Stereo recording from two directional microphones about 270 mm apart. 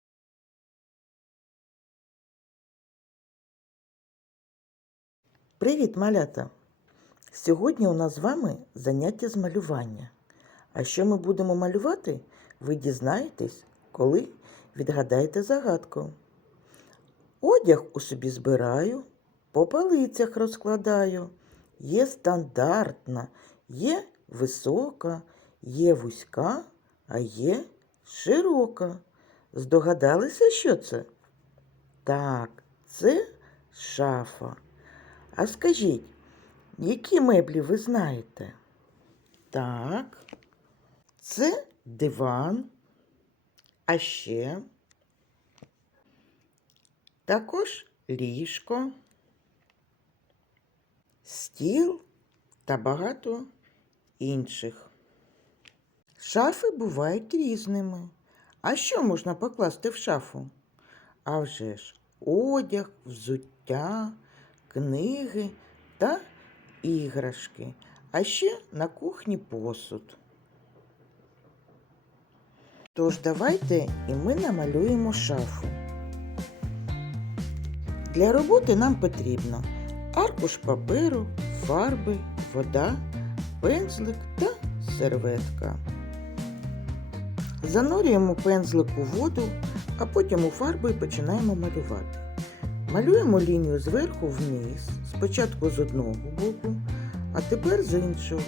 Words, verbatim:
Привіт, малята! Сьогодні у нас з вами заняття з малювання. А що ми будемо малювати, ви дізнаєтесь, коли відгадаєте загадку. Одяг у собі збираю, по полицях розкладаю. Є стандартна, є висока, є вузька, а є широка. Здогадалися, що це? Так, це шафа. А скажіть, які меблі ви знаєте? Так, це диван, а ще також ліжко, стіл та багато інших. Шафи бувають різними. А що можна покласти в шафу? А вже ж одяг, взуття, книги та іграшки, а ще на кухні посуд. Тож давайте і ми намалюємо шафу. Для роботи нам потрібно аркуш паперу, фарби, вода, пензлик та серветка. Занурюємо пензлик у воду, а потім у фарбу і починаємо малювати. Малюємо лінію зверху вниз, спочатку з одного боку, а тепер з іншого.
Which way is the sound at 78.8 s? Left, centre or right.
Centre.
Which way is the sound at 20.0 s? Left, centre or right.
Centre.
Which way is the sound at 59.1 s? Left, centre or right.
Centre.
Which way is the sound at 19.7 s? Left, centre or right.
Centre.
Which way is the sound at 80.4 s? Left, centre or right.
Centre.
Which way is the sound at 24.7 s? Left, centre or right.
Centre.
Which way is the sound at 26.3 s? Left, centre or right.
Centre.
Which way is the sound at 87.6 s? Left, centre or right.
Centre.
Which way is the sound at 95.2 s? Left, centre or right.
Centre.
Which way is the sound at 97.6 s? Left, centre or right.
Centre.